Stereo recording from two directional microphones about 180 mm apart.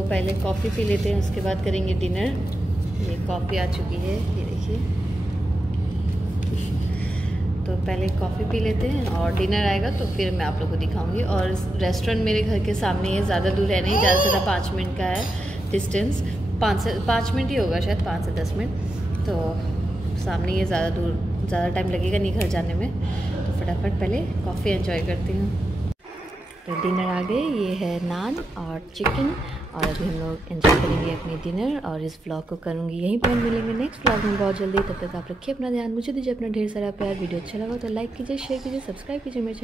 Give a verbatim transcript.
पहले coffee P लेते हैं, उसके बाद करेंगे डिनर। ये कॉफ़ी आ चुकी है, ये देखिए। तो पहले कॉफ़ी पी लेते हैं और डिनर आएगा तो फिर मैं आप लोगों को दिखाऊंगी। और रेस्टोरेंट मेरे घर के सामने है, ज़्यादा दूर है नहीं, ज़्यादा से ज़्यादा पाँच मिनट का है डिस्टेंस, पाँच से पाँच मिनट ही होगा शायद, पाँच से दस मिनट। तो सामने ये ज़्यादा दूर, ज़्यादा टाइम लगेगा नहीं घर जाने में। तो फटाफट पहले कॉफ़ी एंजॉय करती हूँ। तो डिनर आ गए, ये है नान और चिकन, और अभी हम लोग एंजॉय करेंगे अपनी डिनर। और इस व्लॉग को करूँगी यहीं पर, मिलेंगे नेक्स्ट व्लॉग में बहुत जल्दी। तब तक आप रखिए अपना ध्यान, मुझे दीजिए अपना ढेर सारा प्यार। वीडियो अच्छा लगा तो लाइक कीजिए, शेयर कीजिए, सब्सक्राइब कीजिए मेरे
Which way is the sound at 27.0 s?
5° right (ahead or behind).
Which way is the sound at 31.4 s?
Centre (ahead or behind).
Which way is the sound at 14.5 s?
5° left (ahead or behind).